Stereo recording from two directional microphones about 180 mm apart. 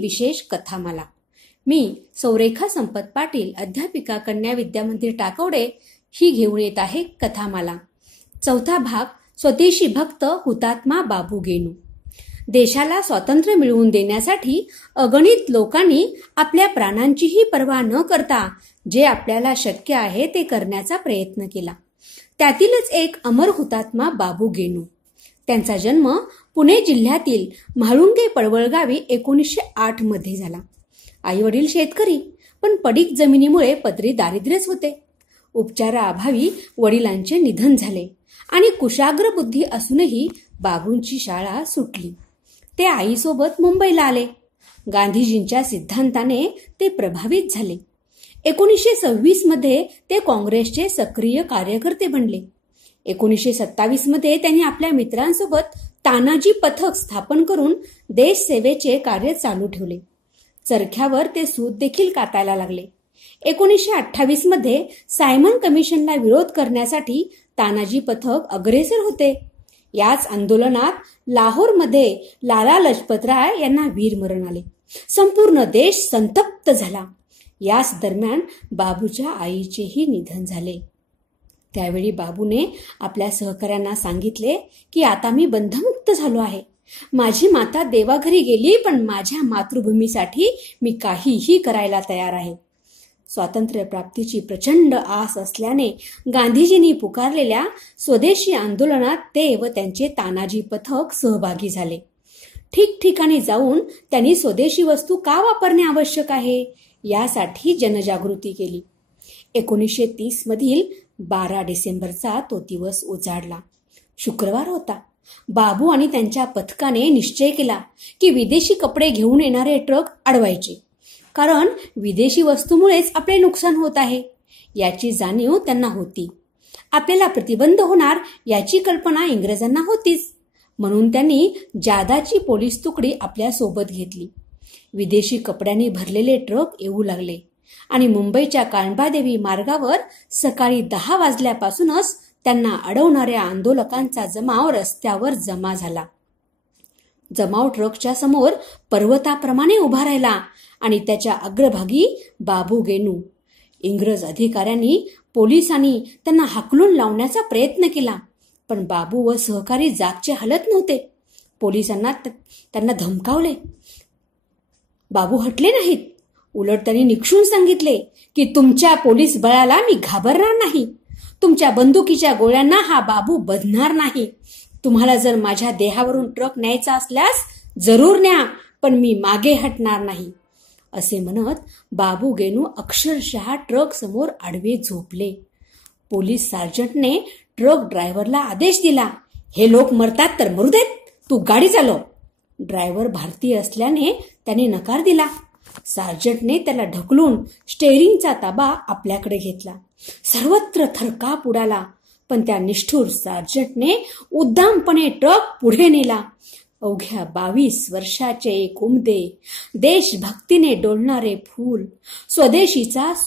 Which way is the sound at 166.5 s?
30° right (ahead or behind).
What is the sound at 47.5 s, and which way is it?
A woman's voice, 35° right (ahead or behind).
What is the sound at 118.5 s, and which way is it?
A woman's voice, 30° right (ahead or behind).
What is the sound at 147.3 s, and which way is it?
Speech, 30° right (ahead or behind).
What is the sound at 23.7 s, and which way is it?
A woman's voice, 30° right (ahead or behind).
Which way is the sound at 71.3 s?
35° right (ahead or behind).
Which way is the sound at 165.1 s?
35° right (ahead or behind).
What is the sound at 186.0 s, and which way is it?
A woman's voice, 35° right (ahead or behind).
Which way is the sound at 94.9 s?
35° right (ahead or behind).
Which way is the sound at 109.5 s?
35° right (ahead or behind).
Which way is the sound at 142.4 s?
30° right (ahead or behind).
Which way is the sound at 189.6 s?
30° right (ahead or behind).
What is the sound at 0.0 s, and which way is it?
A woman's voice, 30° right (ahead or behind).